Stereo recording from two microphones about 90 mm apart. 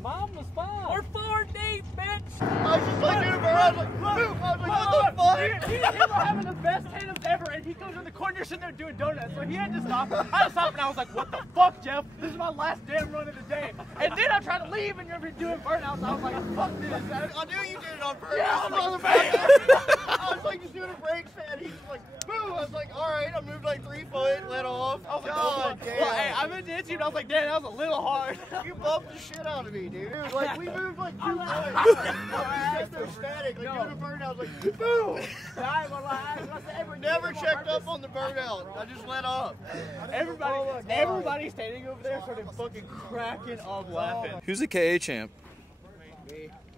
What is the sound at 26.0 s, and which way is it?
Speech, 5° left (ahead or behind).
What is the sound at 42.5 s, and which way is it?
Speech, centre (ahead or behind).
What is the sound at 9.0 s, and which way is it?
Speech, 5° right (ahead or behind).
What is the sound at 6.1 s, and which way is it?
Speech, 5° right (ahead or behind).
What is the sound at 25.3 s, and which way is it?
Speech, 10° right (ahead or behind).